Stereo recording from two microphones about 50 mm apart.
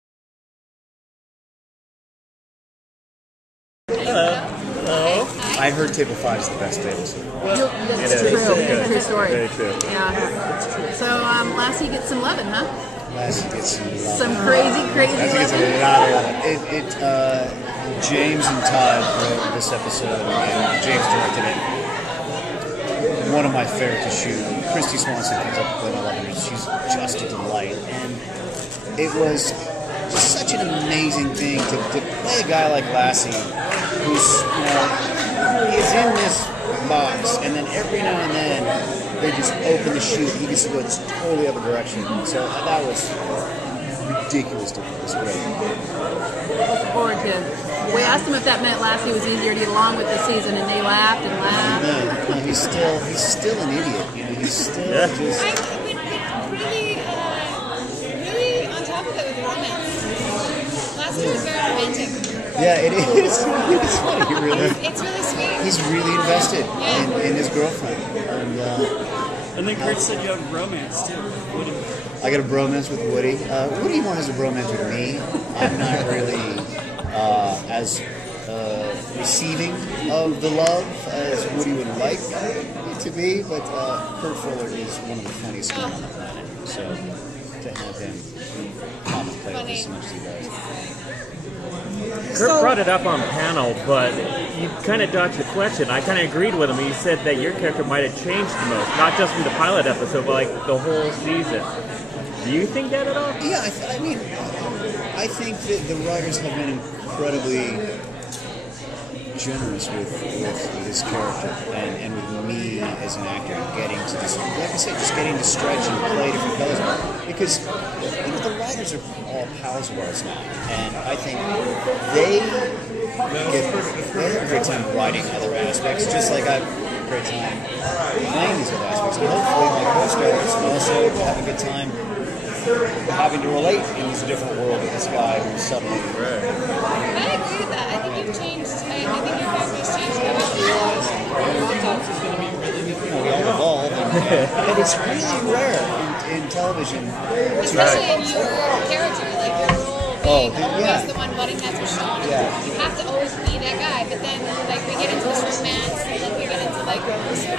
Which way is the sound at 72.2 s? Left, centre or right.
Centre.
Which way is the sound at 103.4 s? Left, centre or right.
Centre.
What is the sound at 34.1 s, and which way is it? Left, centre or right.
Speech, centre.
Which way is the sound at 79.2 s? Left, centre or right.
Centre.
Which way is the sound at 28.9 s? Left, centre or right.
Centre.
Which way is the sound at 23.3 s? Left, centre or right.
Centre.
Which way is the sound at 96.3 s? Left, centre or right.
Centre.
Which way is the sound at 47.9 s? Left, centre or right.
Right.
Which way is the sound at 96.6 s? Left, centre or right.
Left.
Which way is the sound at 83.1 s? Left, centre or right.
Centre.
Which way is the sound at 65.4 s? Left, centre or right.
Centre.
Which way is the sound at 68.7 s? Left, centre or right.
Centre.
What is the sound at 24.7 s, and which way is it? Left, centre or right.
Speech, centre.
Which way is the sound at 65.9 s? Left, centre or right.
Centre.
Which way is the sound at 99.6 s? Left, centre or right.
Centre.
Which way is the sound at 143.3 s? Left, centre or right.
Centre.